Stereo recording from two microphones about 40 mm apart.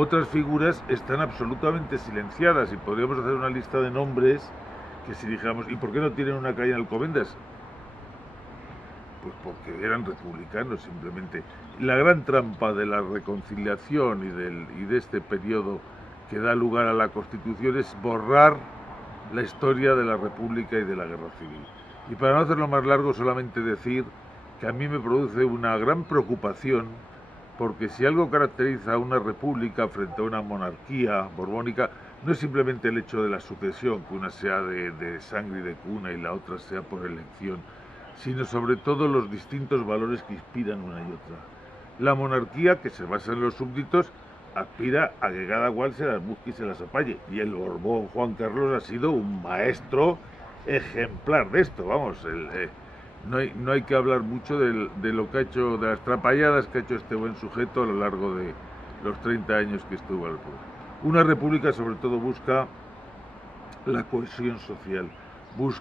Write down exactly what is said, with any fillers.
Otras figuras están absolutamente silenciadas y podríamos hacer una lista de nombres que si dijéramos, ¿y por qué no tienen una calle en Alcobendas? Pues porque eran republicanos simplemente. La gran trampa de la reconciliación y, del, y de este periodo que da lugar a la Constitución es borrar la historia de la República y de la Guerra Civil. Y para no hacerlo más largo, solamente decir que a mí me produce una gran preocupación, porque si algo caracteriza a una república frente a una monarquía borbónica, no es simplemente el hecho de la sucesión, que una sea de, de sangre y de cuna y la otra sea por elección, sino sobre todo los distintos valores que inspiran una y otra. La monarquía, que se basa en los súbditos, aspira a que cada cual se las busque y se las apalle, y el Borbón Juan Carlos ha sido un maestro ejemplar de esto, vamos, el, eh, no, hay, no hay que hablar mucho de, de lo que ha hecho, de las trapalladas que ha hecho este buen sujeto a lo largo de los treinta años que estuvo al poder. Una república sobre todo busca la cohesión social, busca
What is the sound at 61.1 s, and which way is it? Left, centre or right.
Speech, centre.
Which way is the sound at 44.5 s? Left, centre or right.
Left.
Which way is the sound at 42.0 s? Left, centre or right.
Left.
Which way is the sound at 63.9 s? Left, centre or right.
Centre.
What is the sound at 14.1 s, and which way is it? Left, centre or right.
Speech, left.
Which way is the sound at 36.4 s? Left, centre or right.
Centre.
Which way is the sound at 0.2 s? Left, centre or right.
Centre.